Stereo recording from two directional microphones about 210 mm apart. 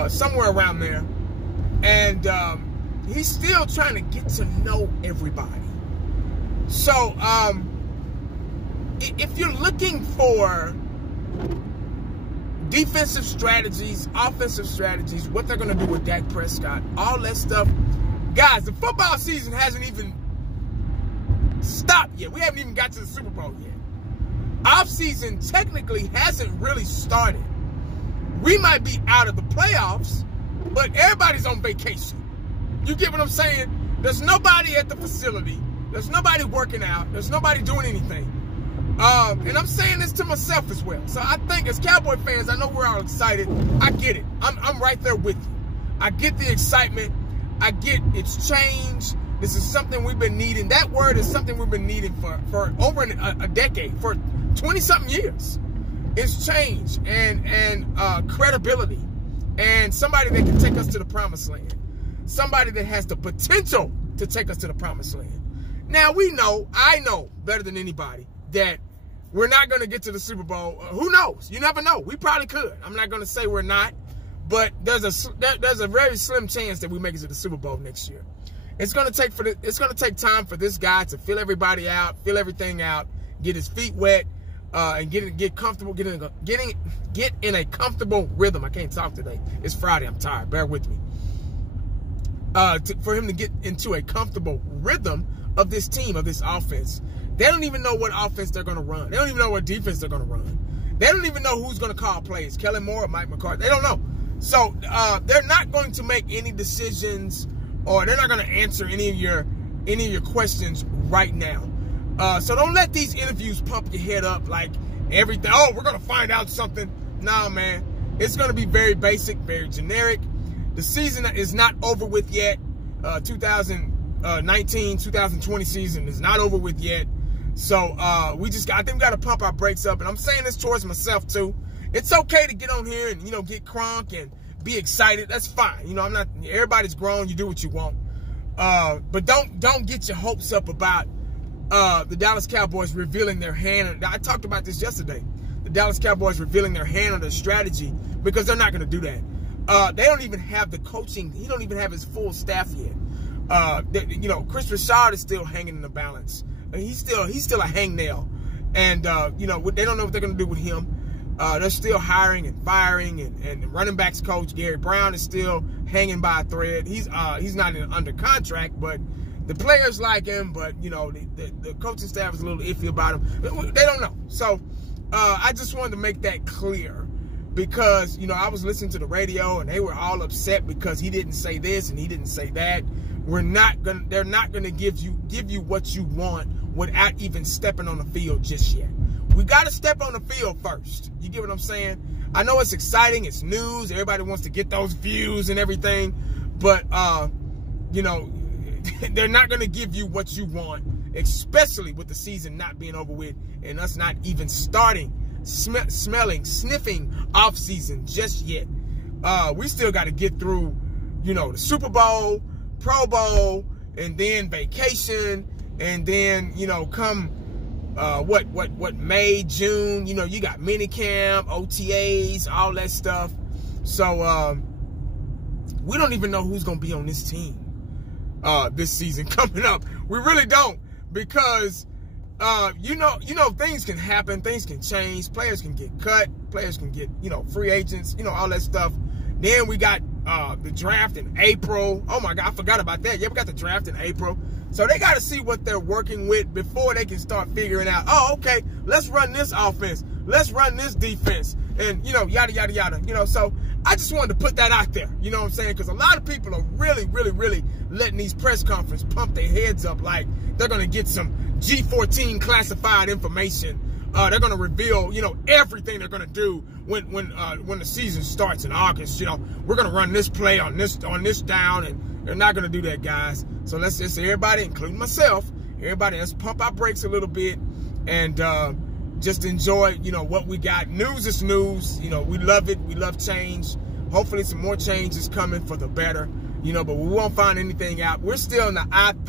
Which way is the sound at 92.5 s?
20° right (ahead or behind).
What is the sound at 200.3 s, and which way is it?
Speech, 20° right (ahead or behind).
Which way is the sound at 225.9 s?
15° right (ahead or behind).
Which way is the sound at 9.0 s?
20° right (ahead or behind).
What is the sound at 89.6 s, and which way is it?
Speech, 15° right (ahead or behind).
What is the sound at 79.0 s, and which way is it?
A man's voice, 15° right (ahead or behind).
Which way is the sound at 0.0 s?
20° right (ahead or behind).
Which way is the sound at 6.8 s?
20° right (ahead or behind).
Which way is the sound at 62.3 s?
20° right (ahead or behind).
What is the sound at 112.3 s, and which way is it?
Speech, 20° right (ahead or behind).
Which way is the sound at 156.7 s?
15° right (ahead or behind).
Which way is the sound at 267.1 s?
20° right (ahead or behind).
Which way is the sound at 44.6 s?
20° right (ahead or behind).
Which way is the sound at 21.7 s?
20° right (ahead or behind).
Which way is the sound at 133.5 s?
20° right (ahead or behind).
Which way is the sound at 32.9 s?
20° right (ahead or behind).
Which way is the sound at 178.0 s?
20° right (ahead or behind).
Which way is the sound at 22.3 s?
20° right (ahead or behind).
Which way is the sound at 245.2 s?
20° right (ahead or behind).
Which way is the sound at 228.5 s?
15° right (ahead or behind).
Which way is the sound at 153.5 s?
20° right (ahead or behind).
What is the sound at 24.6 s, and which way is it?
Speech, 20° right (ahead or behind).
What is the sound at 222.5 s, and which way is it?
Speech, 20° right (ahead or behind).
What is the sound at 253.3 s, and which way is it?
Speech, 20° right (ahead or behind).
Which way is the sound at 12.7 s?
20° right (ahead or behind).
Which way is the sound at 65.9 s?
15° right (ahead or behind).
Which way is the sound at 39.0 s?
20° right (ahead or behind).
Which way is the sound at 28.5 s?
20° right (ahead or behind).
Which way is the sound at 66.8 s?
20° right (ahead or behind).